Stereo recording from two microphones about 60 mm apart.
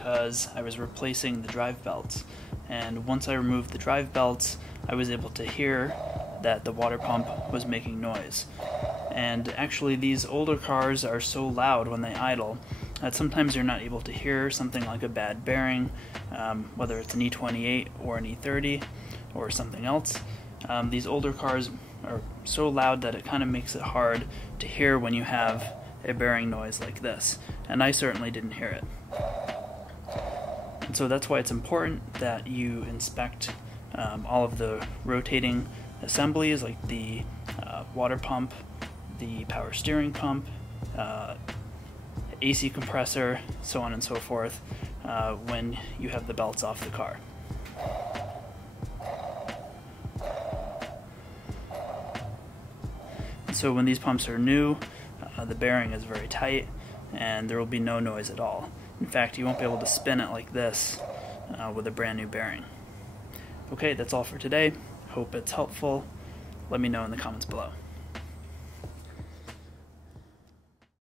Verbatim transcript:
because I was replacing the drive belts. And once I removed the drive belts, I was able to hear that the water pump was making noise. And actually these older cars are so loud when they idle that sometimes you're not able to hear something like a bad bearing, um, whether it's an E twenty-eight or an E thirty or something else. Um, these older cars are so loud that it kind of makes it hard to hear when you have a bearing noise like this, and I certainly didn't hear it. And so that's why it's important that you inspect um, all of the rotating assemblies, like the uh, water pump, the power steering pump, uh, A C compressor, so on and so forth, uh, when you have the belts off the car. And so when these pumps are new, uh, the bearing is very tight and there will be no noise at all. In fact, you won't be able to spin it like this uh, with a brand new bearing. Okay, that's all for today. Hope it's helpful. Let me know in the comments below.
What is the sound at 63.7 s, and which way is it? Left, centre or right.
Speech, centre.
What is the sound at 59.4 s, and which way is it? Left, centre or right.
Speech, centre.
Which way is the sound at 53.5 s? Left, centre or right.
Centre.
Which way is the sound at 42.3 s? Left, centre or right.
Centre.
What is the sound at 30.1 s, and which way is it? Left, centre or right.
Gasp, centre.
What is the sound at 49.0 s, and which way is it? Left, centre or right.
Music, centre.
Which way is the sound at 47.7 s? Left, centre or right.
Centre.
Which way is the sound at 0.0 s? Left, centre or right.
Centre.